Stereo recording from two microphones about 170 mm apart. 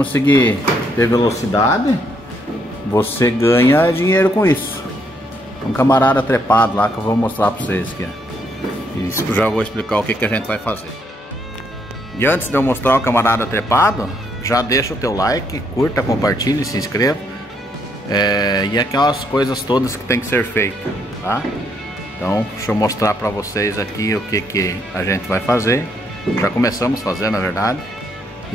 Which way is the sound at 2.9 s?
15° left (ahead or behind).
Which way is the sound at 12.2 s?
10° left (ahead or behind).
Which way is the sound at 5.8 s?
10° left (ahead or behind).